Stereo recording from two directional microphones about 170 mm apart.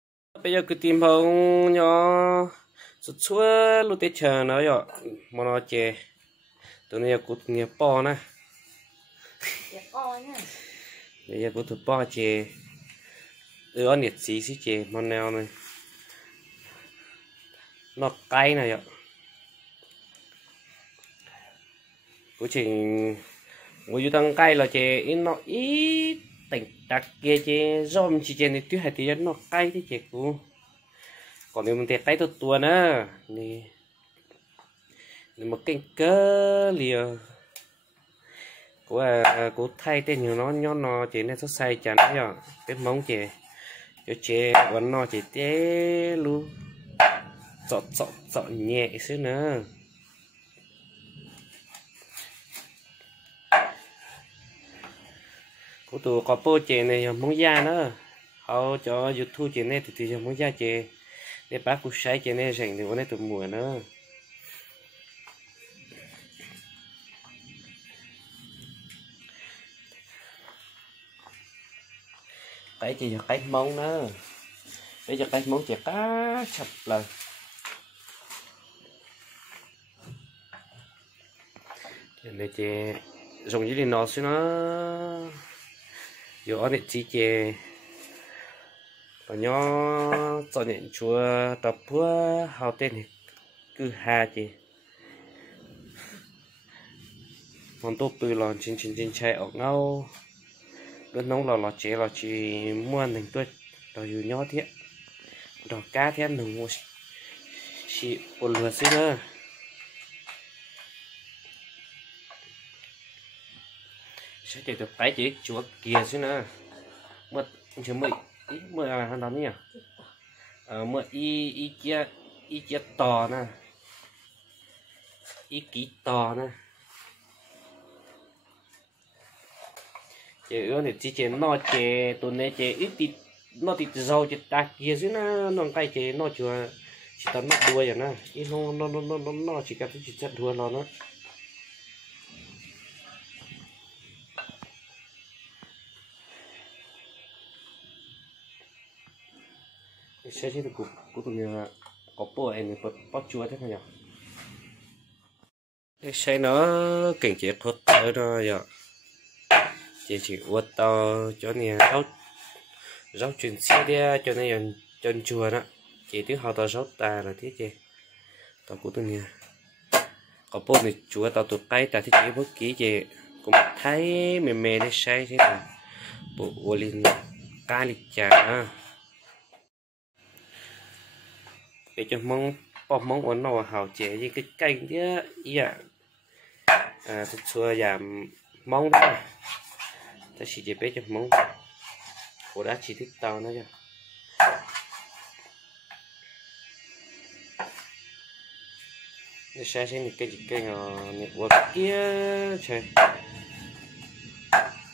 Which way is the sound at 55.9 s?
5° left (ahead or behind).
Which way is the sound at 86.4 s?
10° left (ahead or behind).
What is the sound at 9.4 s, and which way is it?
Speech, 5° left (ahead or behind).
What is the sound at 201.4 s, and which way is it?
Speech, 10° left (ahead or behind).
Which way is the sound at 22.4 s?
10° left (ahead or behind).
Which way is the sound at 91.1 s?
15° left (ahead or behind).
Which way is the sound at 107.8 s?
15° left (ahead or behind).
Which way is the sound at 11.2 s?
5° left (ahead or behind).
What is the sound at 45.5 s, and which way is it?
Mantra, 10° left (ahead or behind).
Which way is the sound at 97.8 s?
5° left (ahead or behind).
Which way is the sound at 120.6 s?
10° left (ahead or behind).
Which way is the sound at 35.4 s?
5° left (ahead or behind).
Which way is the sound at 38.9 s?
10° left (ahead or behind).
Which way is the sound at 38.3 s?
10° left (ahead or behind).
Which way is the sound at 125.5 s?
10° left (ahead or behind).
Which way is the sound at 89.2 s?
10° left (ahead or behind).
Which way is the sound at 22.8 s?
5° left (ahead or behind).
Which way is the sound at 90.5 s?
15° left (ahead or behind).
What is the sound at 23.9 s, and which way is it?
Speech, 10° left (ahead or behind).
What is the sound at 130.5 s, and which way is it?
Speech, 10° left (ahead or behind).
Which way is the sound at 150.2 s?
10° left (ahead or behind).